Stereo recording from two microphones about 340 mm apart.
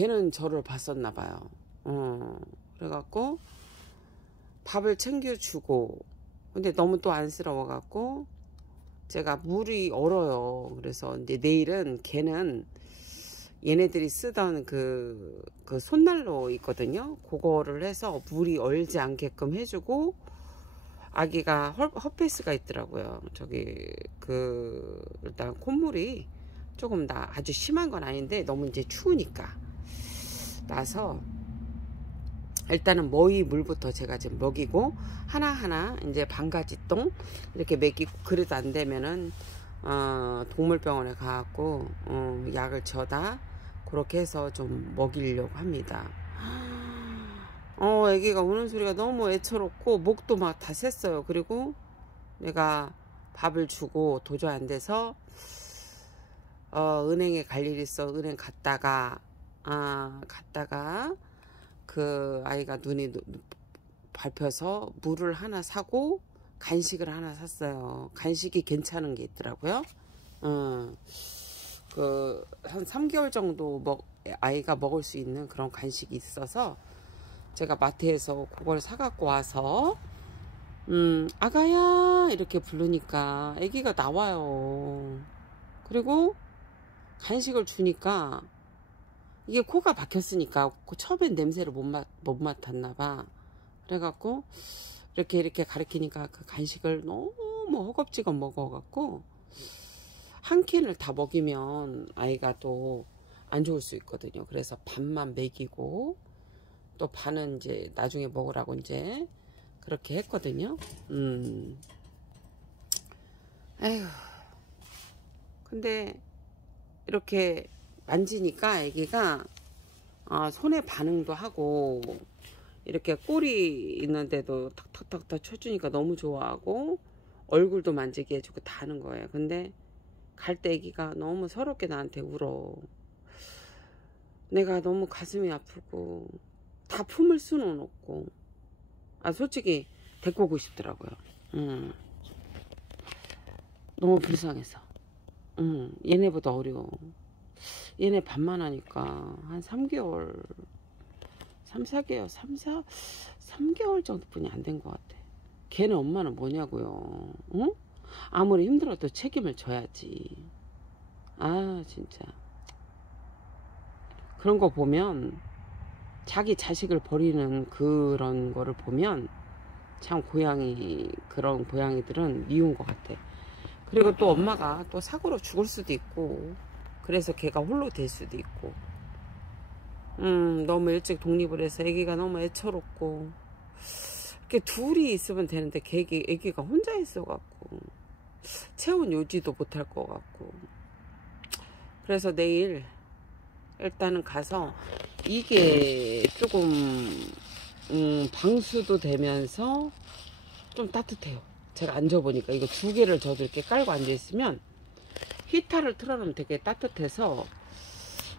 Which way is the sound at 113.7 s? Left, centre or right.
Centre.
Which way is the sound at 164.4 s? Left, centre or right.
Centre.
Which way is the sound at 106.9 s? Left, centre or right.
Centre.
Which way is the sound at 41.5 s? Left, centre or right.
Right.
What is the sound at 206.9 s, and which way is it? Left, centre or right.
Speech, centre.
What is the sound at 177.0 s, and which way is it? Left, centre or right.
Speech, centre.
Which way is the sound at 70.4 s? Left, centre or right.
Centre.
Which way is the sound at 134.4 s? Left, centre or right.
Centre.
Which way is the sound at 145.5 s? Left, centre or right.
Centre.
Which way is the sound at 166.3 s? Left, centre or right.
Centre.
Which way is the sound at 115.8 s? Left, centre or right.
Centre.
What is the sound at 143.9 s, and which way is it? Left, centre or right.
Speech, centre.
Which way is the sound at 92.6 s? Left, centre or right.
Centre.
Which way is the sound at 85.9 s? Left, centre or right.
Centre.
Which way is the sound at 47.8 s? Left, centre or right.
Centre.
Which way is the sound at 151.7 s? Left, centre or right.
Centre.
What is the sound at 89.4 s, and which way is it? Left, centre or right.
Speech, centre.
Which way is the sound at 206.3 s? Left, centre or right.
Right.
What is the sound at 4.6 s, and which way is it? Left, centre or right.
Speech, centre.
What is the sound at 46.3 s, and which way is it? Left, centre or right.
Gasp, centre.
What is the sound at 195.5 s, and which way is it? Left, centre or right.
Speech, right.